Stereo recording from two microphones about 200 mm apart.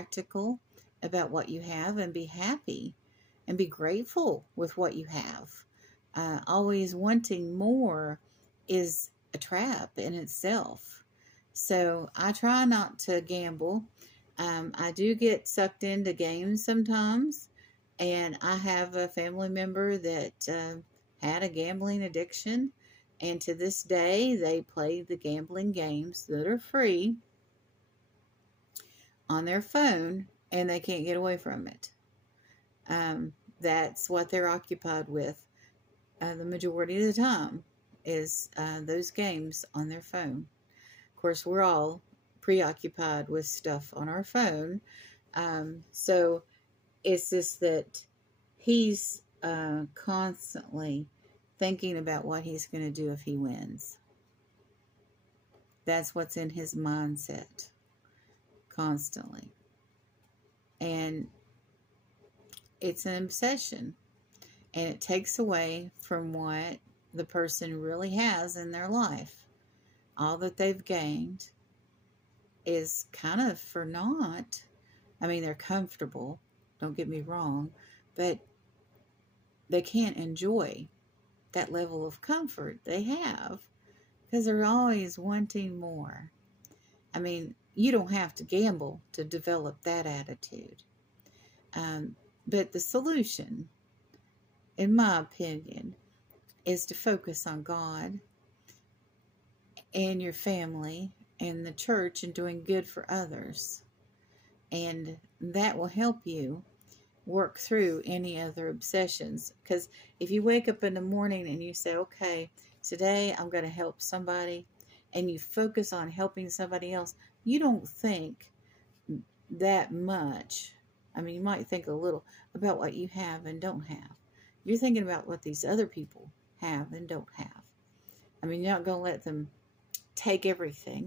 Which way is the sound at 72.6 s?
30° right (ahead or behind).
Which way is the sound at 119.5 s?
30° right (ahead or behind).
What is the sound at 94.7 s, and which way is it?
Speech, 30° right (ahead or behind).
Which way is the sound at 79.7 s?
30° right (ahead or behind).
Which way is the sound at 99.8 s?
30° right (ahead or behind).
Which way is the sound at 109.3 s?
30° right (ahead or behind).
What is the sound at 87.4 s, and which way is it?
Speech, 30° right (ahead or behind).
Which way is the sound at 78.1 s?
30° right (ahead or behind).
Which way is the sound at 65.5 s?
30° right (ahead or behind).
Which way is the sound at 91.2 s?
30° right (ahead or behind).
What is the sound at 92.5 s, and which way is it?
Speech, 30° right (ahead or behind).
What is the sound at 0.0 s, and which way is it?
Speech, 30° right (ahead or behind).